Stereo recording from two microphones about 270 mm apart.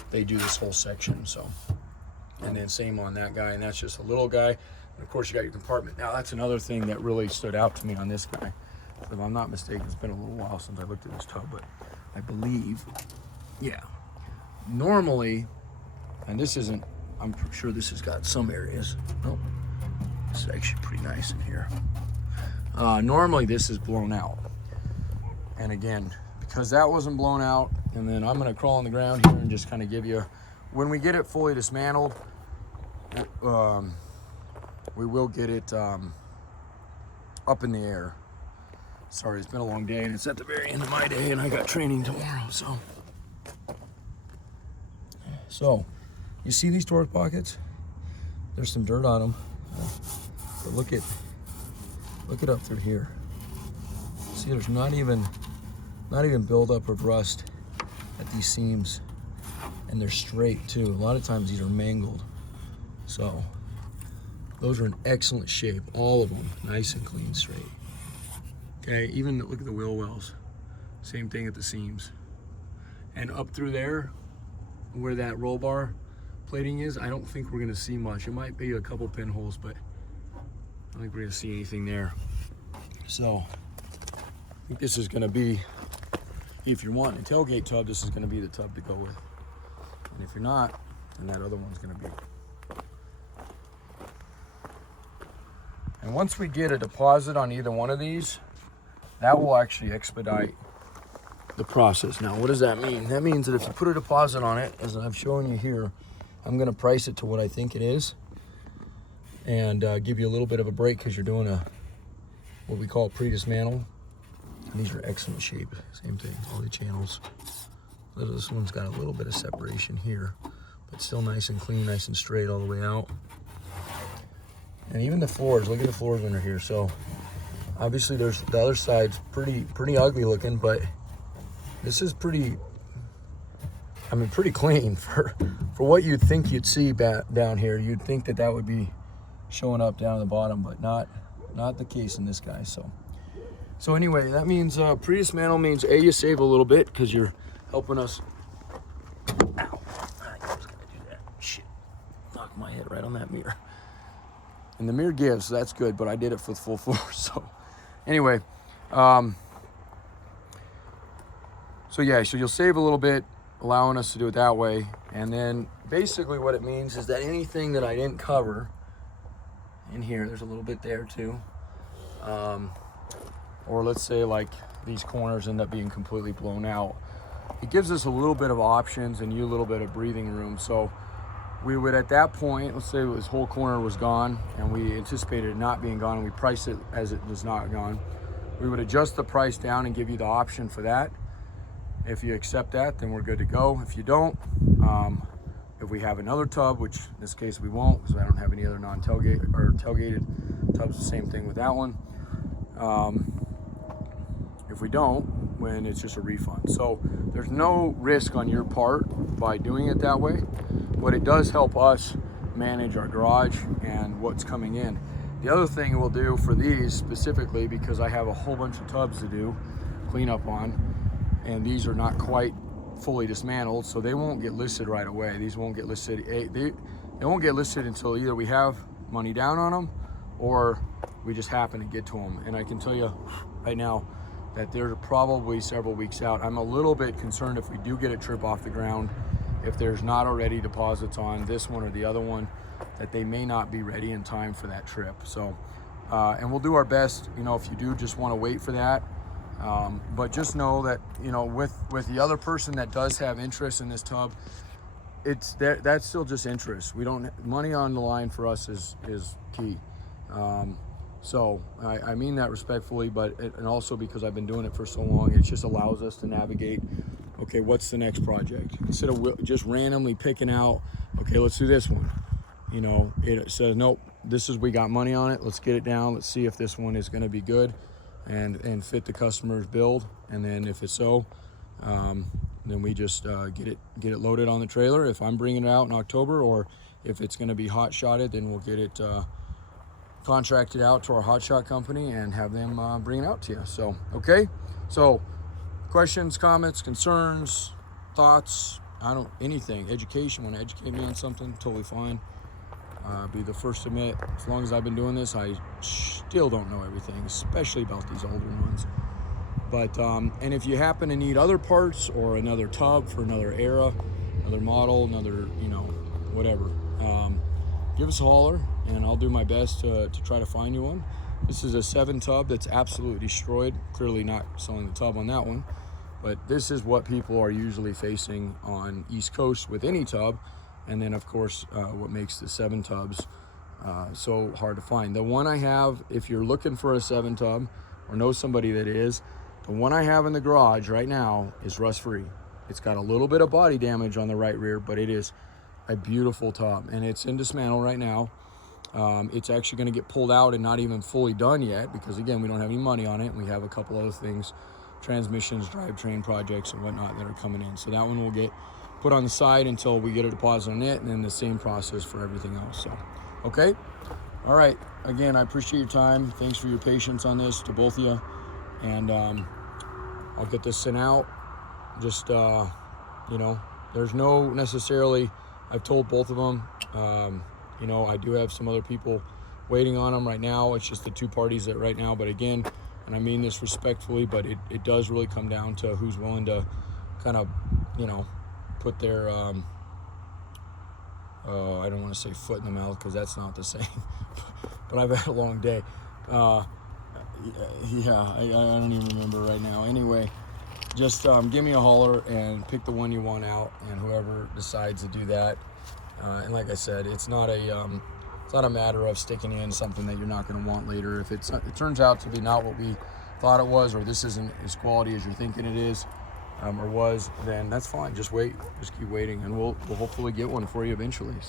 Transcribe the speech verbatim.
they do this whole section. So, and then same on that guy, and that's just a little guy. And of course, you got your compartment. Now, that's another thing that really stood out to me on this guy. If I'm not mistaken, it's been a little while since I looked at this tub, but I believe, yeah. Normally, and this isn't, I'm sure this has got some areas. Oh, this is actually pretty nice in here. Uh, normally, this is blown out. And again, because that wasn't blown out, and then I'm gonna crawl on the ground here and just kind of give you, when we get it fully dismantled, um, we will get it um, up in the air. Sorry, it's been a long day, and it's at the very end of my day, and I got training tomorrow, so. So, you see these torque pockets? There's some dirt on them. But look at, look at up through here. See, there's not even, not even buildup of rust at these seams, and they're straight too. A lot of times these are mangled. So, those are in excellent shape, all of them, nice and clean, straight. Okay, even look at the wheel wells. Same thing at the seams. And up through there, where that roll bar plating is, I don't think we're gonna see much. It might be a couple pinholes, but I don't think we're gonna see anything there. So, I think this is gonna be, if you're wanting a tailgate tub, this is gonna be the tub to go with. And if you're not, then that other one's gonna be. And once we get a deposit on either one of these, that will actually expedite the process. Now, what does that mean? That means that if you put a deposit on it, as I've shown you here, I'm gonna price it to what I think it is and uh, give you a little bit of a break because you're doing a, what we call pre-dismantle. And these are excellent shape, same thing, all the channels. This one's got a little bit of separation here, but still nice and clean, nice and straight all the way out. And even the floors, look at the floors under here. So obviously there's the other side's pretty pretty ugly looking, but this is pretty, I mean, pretty clean for for what you'd think you'd see back down here. You'd think that that would be showing up down at the bottom, but not not the case in this guy. So so anyway, that means uh, pre-dismantle means A, you save a little bit because you're helping us. Ow, I was gonna do that. Shit, knock my head right on that mirror. And the mirror gives, so that's good, but I did it for the full force. So anyway, um, so yeah, so you'll save a little bit, allowing us to do it that way. And then basically what it means is that anything that I didn't cover in here, there's a little bit there too. Um, or let's say like these corners end up being completely blown out. It gives us a little bit of options and you a little bit of breathing room. So we would at that point, let's say this whole corner was gone and we anticipated it not being gone and we priced it as it was not gone. We would adjust the price down and give you the option for that. If you accept that, then we're good to go. If you don't, um, if we have another tub, which in this case we won't because I don't have any other non-tailgate or tailgated tubs, the same thing with that one. Um, if we don't, when it's just a refund. So there's no risk on your part by doing it that way. But it does help us manage our garage and what's coming in. The other thing we'll do for these specifically, because I have a whole bunch of tubs to do cleanup on, and these are not quite fully dismantled, so they won't get listed right away. These won't get listed. They, It won't get listed until either we have money down on them or we just happen to get to them. And I can tell you right now that they're probably several weeks out. I'm a little bit concerned if we do get a trip off the ground, if there's not already deposits on this one or the other one, that they may not be ready in time for that trip. So, uh, and we'll do our best, you know, if you do just want to wait for that. Um, but just know that, you know, with, with the other person that does have interest in this tub, it's that that's still just interest. We don't, money on the line for us is, is key. Um, So I, I mean that respectfully, but it, and also because I've been doing it for so long, it just allows us to navigate, okay, what's the next project? Instead of just randomly picking out, okay, let's do this one. You know, it says, nope, this is, we got money on it. Let's get it down. Let's see if this one is going to be good and, and fit the customer's build. And then if it's so, um, then we just uh, get it, get it loaded on the trailer. If I'm bringing it out in October, or if it's going to be hot shotted, then we'll get it, uh, contracted out to our hotshot company and have them uh, bring it out to you. So, okay. So questions, comments, concerns, thoughts, I don't, anything, education, want to educate me on something, totally fine. Uh, be the first to admit, as long as I've been doing this, I still don't know everything, especially about these older ones. But, um, and if you happen to need other parts or another tub for another era, another model, another, you know, whatever, um, give us a holler and I'll do my best to, to try to find you one. This is a seven tub that's absolutely destroyed. Clearly not selling the tub on that one, but this is what people are usually facing on East Coast with any tub. And then of course, uh, what makes the seven tubs uh, so hard to find. The one I have, if you're looking for a seven tub or know somebody that is, the one I have in the garage right now is rust free. It's got a little bit of body damage on the right rear, but it is a beautiful tub, and it's in dismantle right now. Um, it's actually going to get pulled out and not even fully done yet because, again, we don't have any money on it, and we have a couple other things, transmissions, drivetrain projects and whatnot that are coming in. So that one will get put on the side until we get a deposit on it, and then the same process for everything else. So, okay. All right. Again, I appreciate your time. Thanks for your patience on this, to both of you. And um, I'll get this sent out. Just, uh, you know, there's no necessarily, I've told both of them, um, you know, I do have some other people waiting on them right now. It's just the two parties that right now, but again, and I mean this respectfully, but it, it does really come down to who's willing to kind of, you know, put their, um, uh, I don't want to say foot in the mouth because that's not the same, but I've had a long day. Uh, yeah, I, I don't even remember right now. Anyway, just um, give me a holler and pick the one you want out, and whoever decides to do that. Uh, and like I said, it's not a um, it's not a matter of sticking in something that you're not going to want later. If it's it turns out to be not what we thought it was, or this isn't as quality as you're thinking it is, um, or was, then that's fine. Just wait, just keep waiting, and we'll we'll hopefully get one for you eventually. So.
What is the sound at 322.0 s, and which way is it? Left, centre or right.
Speech, centre.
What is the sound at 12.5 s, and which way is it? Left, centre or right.
Speech, centre.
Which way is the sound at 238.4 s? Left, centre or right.
Centre.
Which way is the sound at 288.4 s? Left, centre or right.
Left.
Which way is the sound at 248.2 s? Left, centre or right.
Centre.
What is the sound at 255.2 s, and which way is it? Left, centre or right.
Speech, centre.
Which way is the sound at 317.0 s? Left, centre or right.
Left.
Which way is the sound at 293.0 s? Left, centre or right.
Centre.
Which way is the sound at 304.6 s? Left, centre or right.
Centre.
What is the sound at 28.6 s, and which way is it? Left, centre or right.
Speech, left.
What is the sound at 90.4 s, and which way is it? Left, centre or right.
Speech, left.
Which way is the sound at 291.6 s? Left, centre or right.
Left.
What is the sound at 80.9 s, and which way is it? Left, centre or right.
Speech, centre.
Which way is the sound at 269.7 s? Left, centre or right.
Left.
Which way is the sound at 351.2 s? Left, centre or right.
Left.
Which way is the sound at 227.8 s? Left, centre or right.
Centre.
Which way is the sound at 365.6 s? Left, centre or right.
Left.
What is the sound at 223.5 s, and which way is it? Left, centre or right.
Speech, centre.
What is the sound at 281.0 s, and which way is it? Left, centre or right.
Speech, left.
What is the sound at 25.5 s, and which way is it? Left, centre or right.
Speech, left.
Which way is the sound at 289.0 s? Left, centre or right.
Left.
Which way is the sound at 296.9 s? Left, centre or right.
Left.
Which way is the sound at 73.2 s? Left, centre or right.
Centre.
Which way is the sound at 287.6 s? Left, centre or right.
Centre.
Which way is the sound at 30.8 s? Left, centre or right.
Centre.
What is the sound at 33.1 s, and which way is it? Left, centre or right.
Speech, centre.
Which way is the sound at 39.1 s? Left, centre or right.
Centre.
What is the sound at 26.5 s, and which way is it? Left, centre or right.
Speech, centre.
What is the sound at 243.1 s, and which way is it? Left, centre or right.
Speech, centre.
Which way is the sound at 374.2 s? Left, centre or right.
Left.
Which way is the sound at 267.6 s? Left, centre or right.
Left.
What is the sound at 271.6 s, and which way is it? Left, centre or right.
Speech, left.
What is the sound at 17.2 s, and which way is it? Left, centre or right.
Speech, centre.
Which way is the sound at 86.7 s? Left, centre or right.
Left.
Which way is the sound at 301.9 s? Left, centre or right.
Left.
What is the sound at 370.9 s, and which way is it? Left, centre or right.
Speech, left.